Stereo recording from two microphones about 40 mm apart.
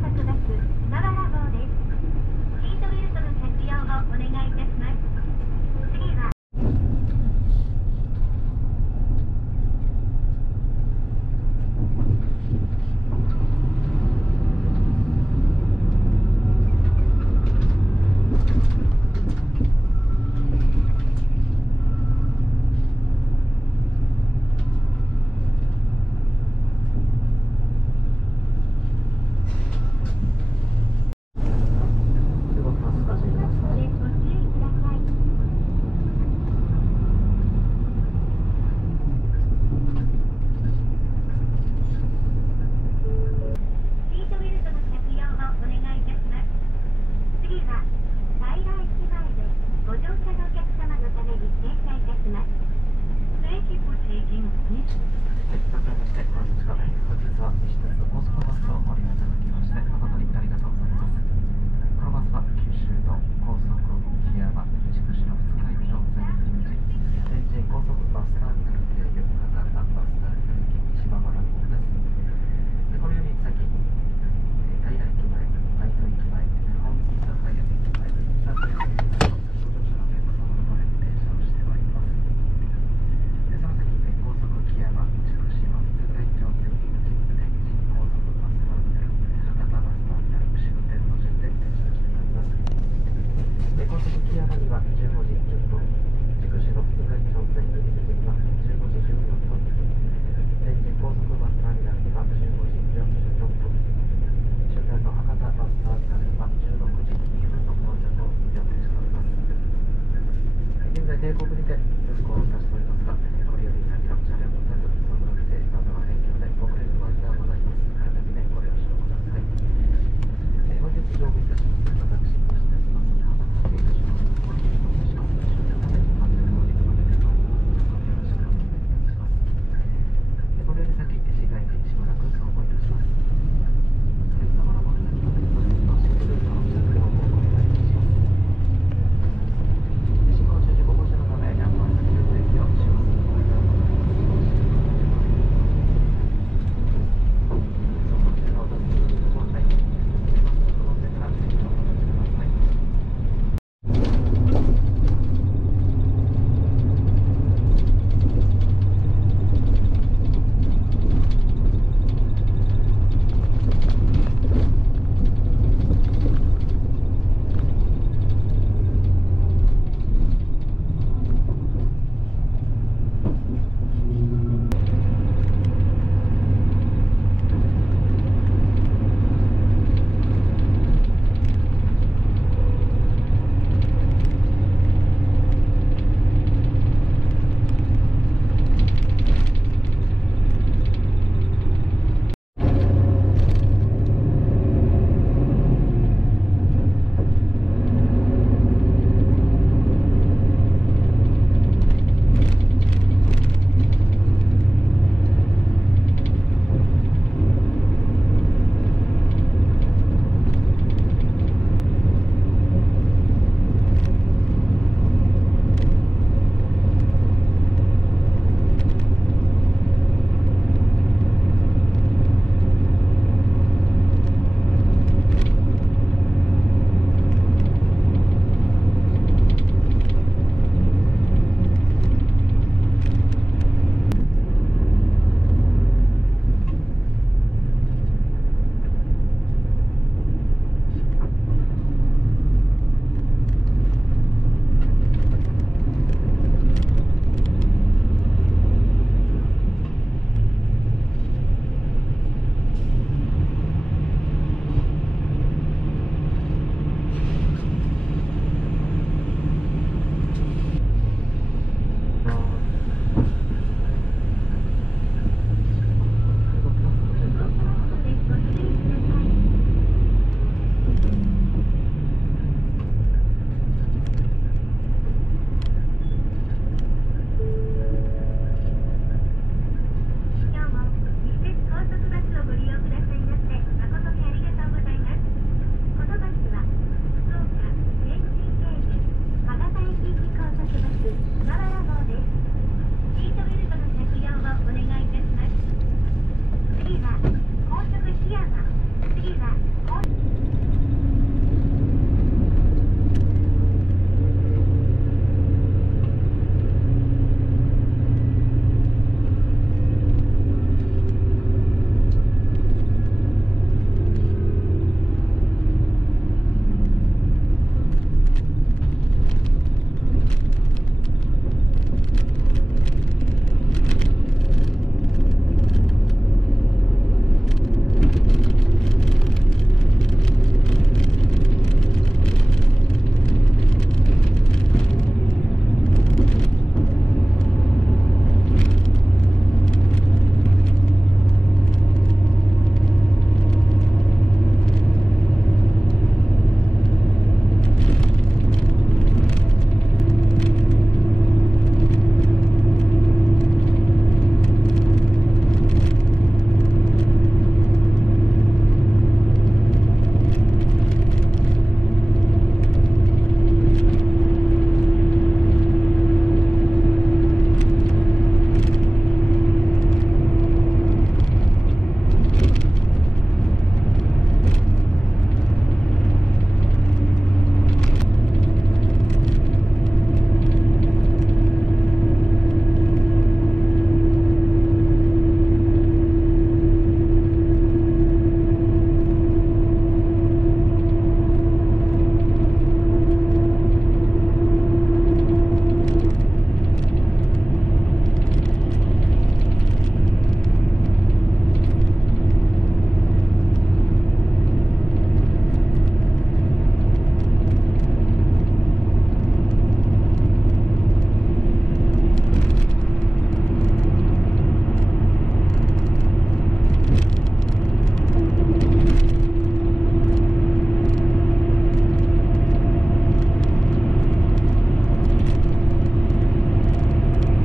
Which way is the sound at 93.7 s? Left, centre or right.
Centre.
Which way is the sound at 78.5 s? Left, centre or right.
Centre.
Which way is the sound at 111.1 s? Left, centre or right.
Left.